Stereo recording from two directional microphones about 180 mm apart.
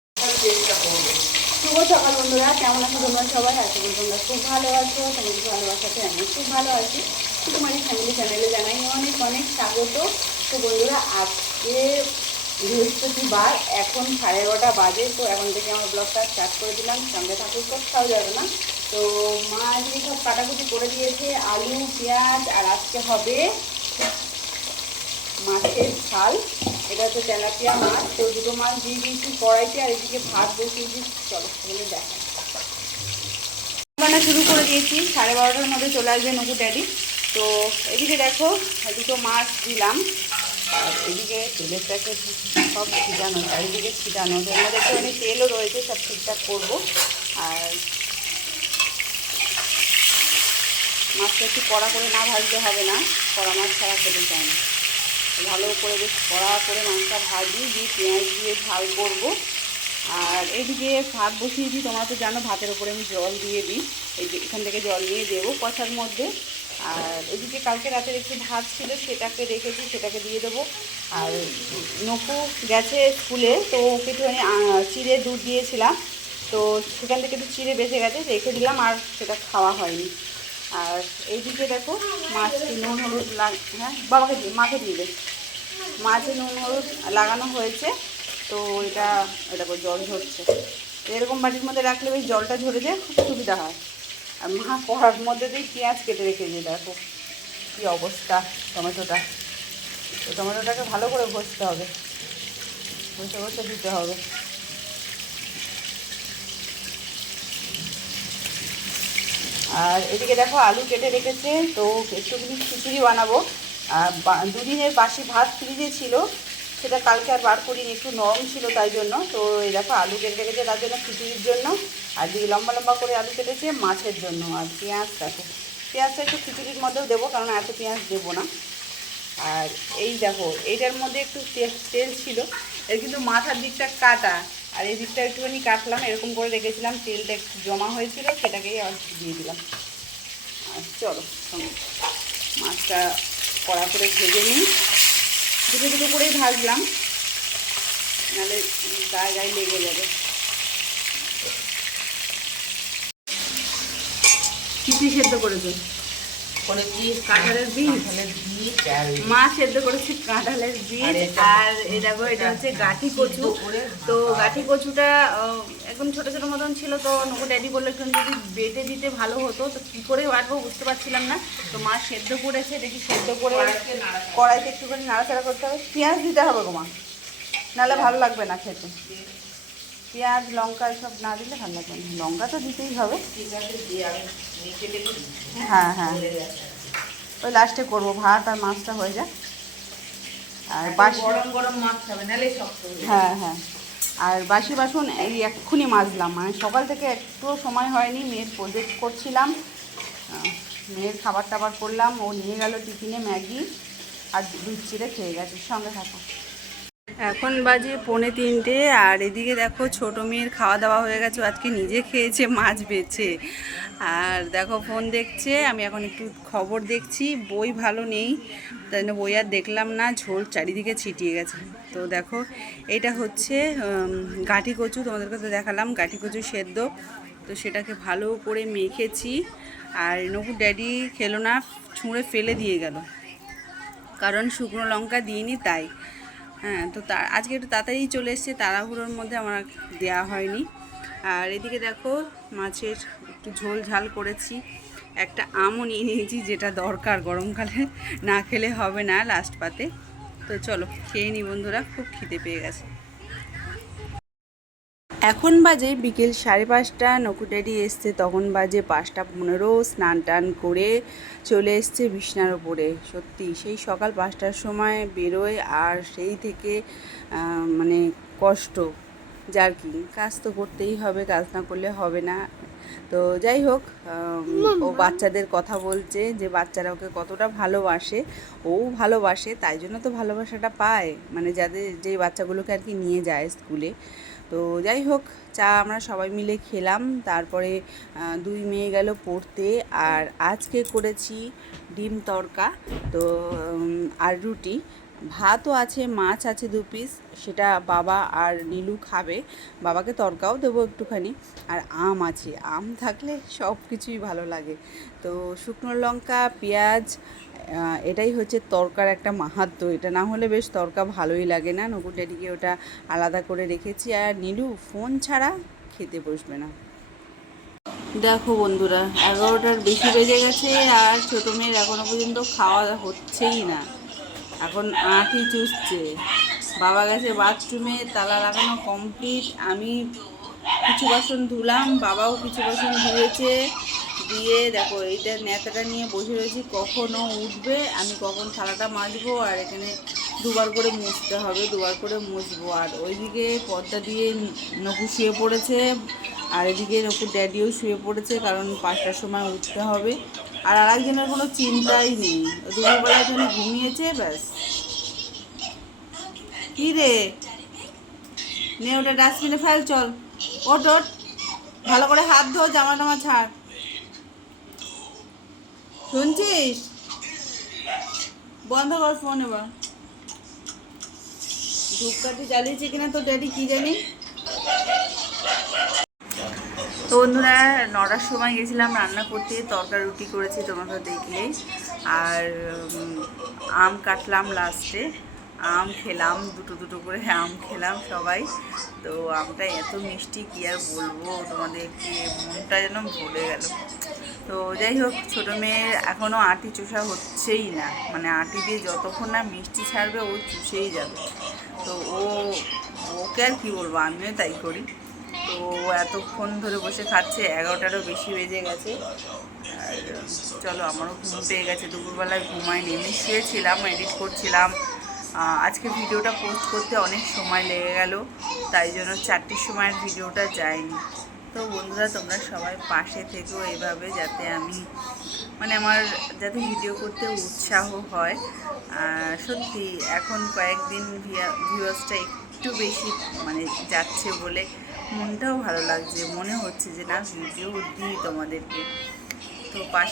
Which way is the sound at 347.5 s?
15° left (ahead or behind).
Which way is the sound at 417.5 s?
15° left (ahead or behind).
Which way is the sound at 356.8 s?
20° left (ahead or behind).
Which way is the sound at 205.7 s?
5° right (ahead or behind).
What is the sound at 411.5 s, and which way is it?
Speech, 15° left (ahead or behind).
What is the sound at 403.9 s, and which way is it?
Speech, 10° left (ahead or behind).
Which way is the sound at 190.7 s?
Centre (ahead or behind).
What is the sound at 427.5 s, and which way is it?
Speech, 15° left (ahead or behind).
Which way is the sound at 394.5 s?
15° left (ahead or behind).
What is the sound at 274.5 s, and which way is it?
A woman's voice, 10° right (ahead or behind).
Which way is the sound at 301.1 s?
25° right (ahead or behind).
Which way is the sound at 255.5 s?
30° right (ahead or behind).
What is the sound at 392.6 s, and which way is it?
A woman's voice, 10° left (ahead or behind).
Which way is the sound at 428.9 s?
15° left (ahead or behind).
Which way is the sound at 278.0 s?
25° right (ahead or behind).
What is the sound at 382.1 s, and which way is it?
A woman's voice, 10° left (ahead or behind).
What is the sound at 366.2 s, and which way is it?
Speech, 20° left (ahead or behind).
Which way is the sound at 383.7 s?
10° left (ahead or behind).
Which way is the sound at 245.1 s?
Centre (ahead or behind).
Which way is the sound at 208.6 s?
10° left (ahead or behind).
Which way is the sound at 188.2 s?
5° right (ahead or behind).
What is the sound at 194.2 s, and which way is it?
Speech, centre (ahead or behind).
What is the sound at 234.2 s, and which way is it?
Speech, 5° left (ahead or behind).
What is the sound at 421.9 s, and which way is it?
Speech, 15° left (ahead or behind).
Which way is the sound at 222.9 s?
5° left (ahead or behind).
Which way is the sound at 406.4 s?
15° left (ahead or behind).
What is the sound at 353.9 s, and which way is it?
A woman's voice, 20° left (ahead or behind).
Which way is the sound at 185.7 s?
5° right (ahead or behind).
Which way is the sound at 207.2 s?
5° right (ahead or behind).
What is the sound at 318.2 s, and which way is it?
Speech, 25° left (ahead or behind).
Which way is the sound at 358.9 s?
40° left (ahead or behind).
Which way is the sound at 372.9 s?
25° left (ahead or behind).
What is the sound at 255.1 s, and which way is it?
Speech, 45° right (ahead or behind).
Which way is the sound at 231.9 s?
5° left (ahead or behind).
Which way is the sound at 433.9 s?
15° left (ahead or behind).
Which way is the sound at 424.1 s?
15° left (ahead or behind).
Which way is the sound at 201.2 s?
Centre (ahead or behind).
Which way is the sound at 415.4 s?
15° left (ahead or behind).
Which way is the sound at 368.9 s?
30° left (ahead or behind).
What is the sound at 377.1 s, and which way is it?
A woman's voice, 15° left (ahead or behind).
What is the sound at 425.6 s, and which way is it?
Speech, 15° left (ahead or behind).